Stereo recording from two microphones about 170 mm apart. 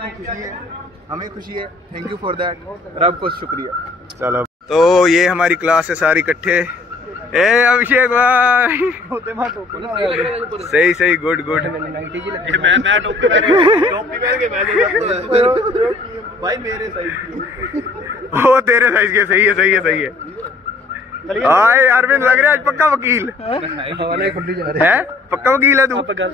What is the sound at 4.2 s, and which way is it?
Speech, 15° right (ahead or behind).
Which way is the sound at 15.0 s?
35° right (ahead or behind).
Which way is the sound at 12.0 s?
90° right.